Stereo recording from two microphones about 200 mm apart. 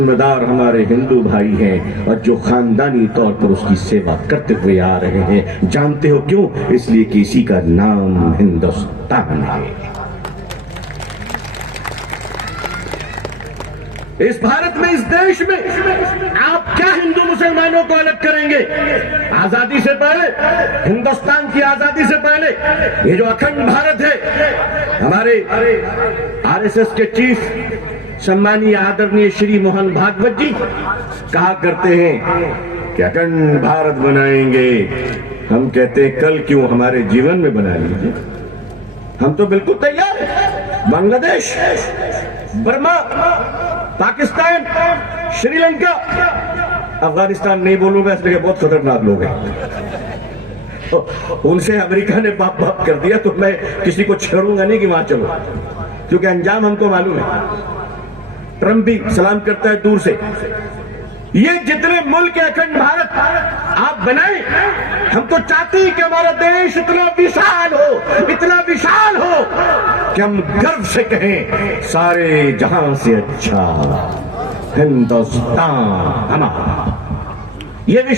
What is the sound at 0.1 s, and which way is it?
A man's voice, 55° right (ahead or behind).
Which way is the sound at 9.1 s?
55° right (ahead or behind).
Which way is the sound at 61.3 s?
55° right (ahead or behind).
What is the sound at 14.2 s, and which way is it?
A man's voice, 55° right (ahead or behind).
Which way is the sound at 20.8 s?
55° right (ahead or behind).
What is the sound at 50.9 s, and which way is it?
A man's voice, 50° right (ahead or behind).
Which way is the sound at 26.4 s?
55° right (ahead or behind).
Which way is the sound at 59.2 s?
55° right (ahead or behind).